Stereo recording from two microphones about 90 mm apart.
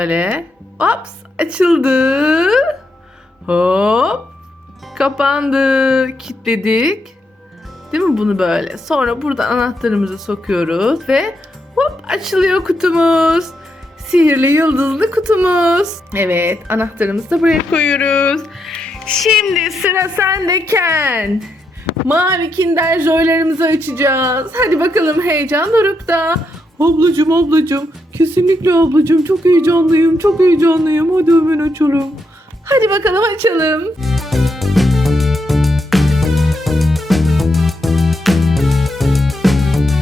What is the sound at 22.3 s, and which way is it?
Speech, 30° right (ahead or behind).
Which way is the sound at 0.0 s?
15° right (ahead or behind).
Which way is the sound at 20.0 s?
35° right (ahead or behind).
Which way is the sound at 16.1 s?
25° right (ahead or behind).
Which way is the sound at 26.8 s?
40° right (ahead or behind).